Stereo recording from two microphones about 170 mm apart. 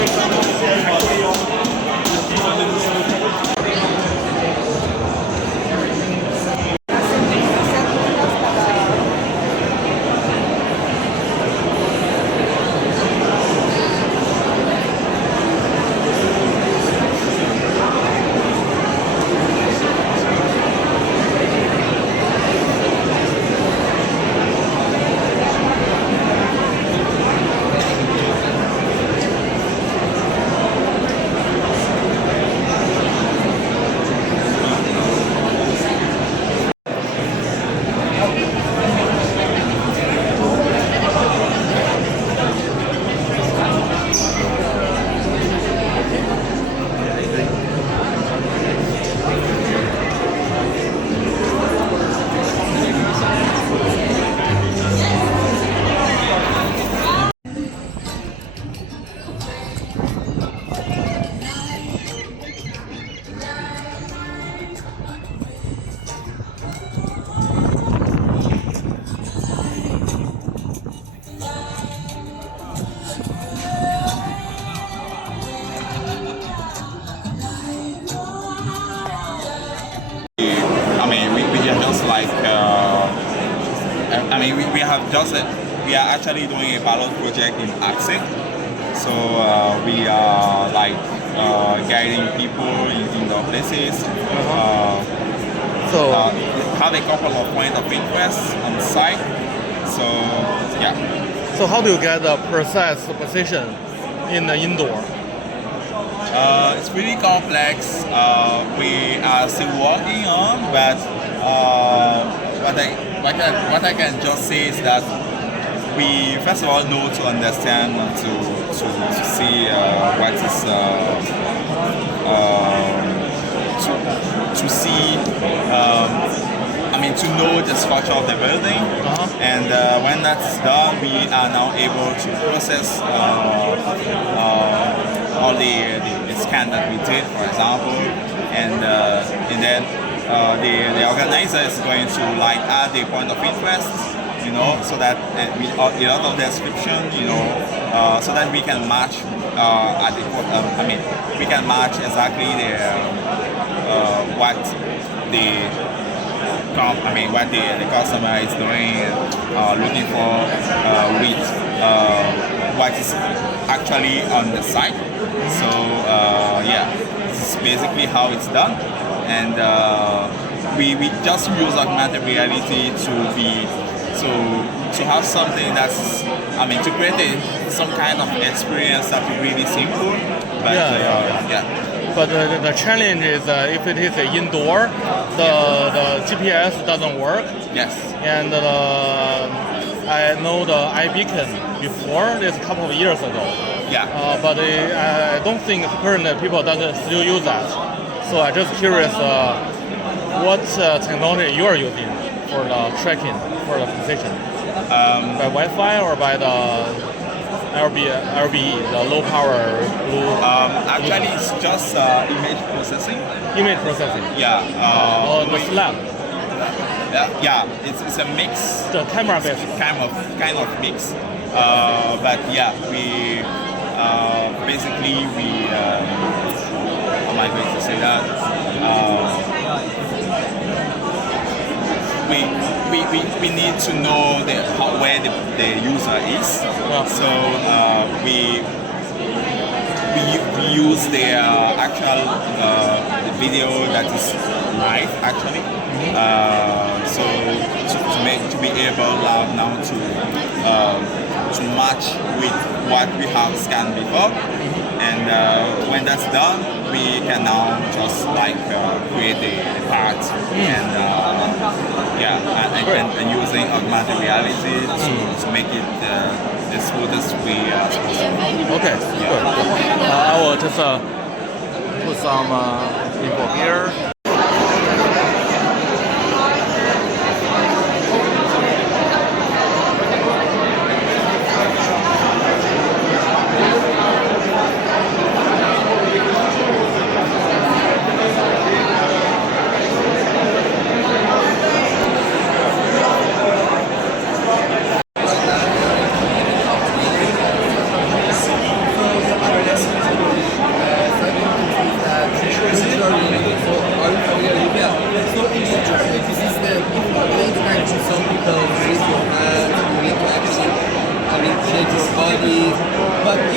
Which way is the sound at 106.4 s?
65° left (ahead or behind).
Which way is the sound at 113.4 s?
75° left (ahead or behind).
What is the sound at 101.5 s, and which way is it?
Speech, 20° left (ahead or behind).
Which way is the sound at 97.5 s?
70° left (ahead or behind).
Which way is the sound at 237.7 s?
60° left (ahead or behind).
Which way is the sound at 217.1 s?
75° left (ahead or behind).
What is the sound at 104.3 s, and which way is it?
Speech, 25° left (ahead or behind).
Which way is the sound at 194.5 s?
25° left (ahead or behind).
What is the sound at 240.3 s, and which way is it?
Speech, 70° left (ahead or behind).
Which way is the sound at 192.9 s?
30° left (ahead or behind).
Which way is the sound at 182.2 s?
25° left (ahead or behind).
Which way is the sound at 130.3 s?
65° left (ahead or behind).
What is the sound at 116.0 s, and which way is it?
Speech, 70° left (ahead or behind).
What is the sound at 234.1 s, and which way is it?
Speech, 70° left (ahead or behind).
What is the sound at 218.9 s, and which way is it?
Speech, 25° left (ahead or behind).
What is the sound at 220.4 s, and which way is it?
Speech, 70° left (ahead or behind).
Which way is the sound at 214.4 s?
70° left (ahead or behind).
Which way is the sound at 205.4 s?
25° left (ahead or behind).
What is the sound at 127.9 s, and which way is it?
Speech, 75° left (ahead or behind).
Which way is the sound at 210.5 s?
75° left (ahead or behind).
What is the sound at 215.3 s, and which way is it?
Speech, 30° left (ahead or behind).